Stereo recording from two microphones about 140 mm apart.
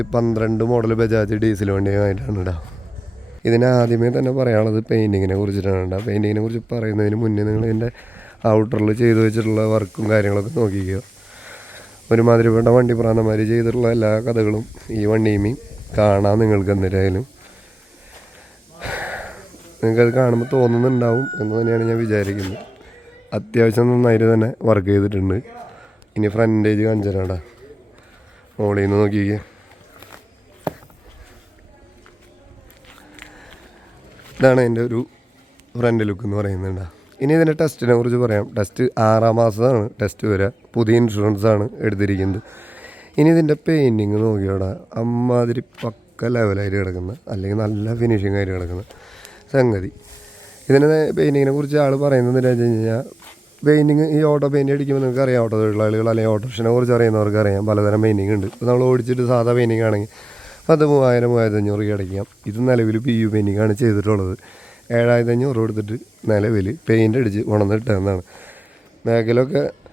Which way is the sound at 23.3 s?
10° left (ahead or behind).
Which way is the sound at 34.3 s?
Centre (ahead or behind).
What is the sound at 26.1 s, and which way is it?
A man's voice, 5° right (ahead or behind).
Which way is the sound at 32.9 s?
5° left (ahead or behind).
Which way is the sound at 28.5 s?
5° right (ahead or behind).